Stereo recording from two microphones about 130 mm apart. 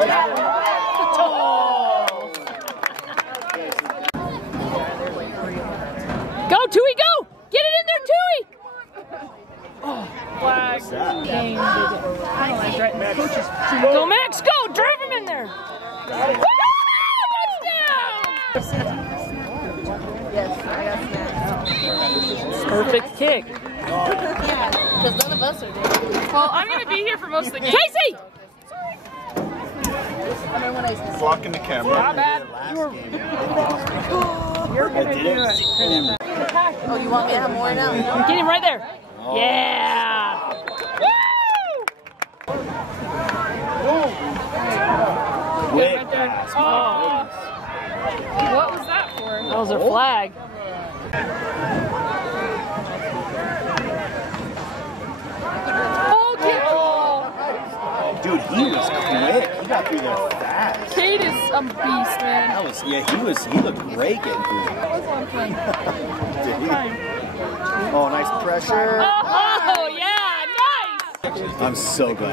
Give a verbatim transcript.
Go, Tui, go! Get it in there, Tui! Oh, flag. Game. Right. Go, Max, go! Drive him in there! Touchdown! Yes, I got snacks. Perfect kick. Yeah, because none of us are there. Well, I'm going to be here for most of the game. Casey! Sorry. Blocking the camera. Not bad. You're, you're going to do it. Oh, you want me to have more now? Get him right there. Oh. Yeah! Woo! Wait. Right there. Oh. What was that for? That was a flag. Oh, Kate! Dude, he was quick. He got through there fast. Kate is a beast, man. That was yeah. He was. He looked great getting through. That was one thing. Did he? Oh, nice pressure. Oh, oh yeah, nice. I'm so glad.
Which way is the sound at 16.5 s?
20° left (ahead or behind).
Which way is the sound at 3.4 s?
25° left (ahead or behind).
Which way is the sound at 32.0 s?
45° right (ahead or behind).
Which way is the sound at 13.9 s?
15° left (ahead or behind).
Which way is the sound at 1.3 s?
30° left (ahead or behind).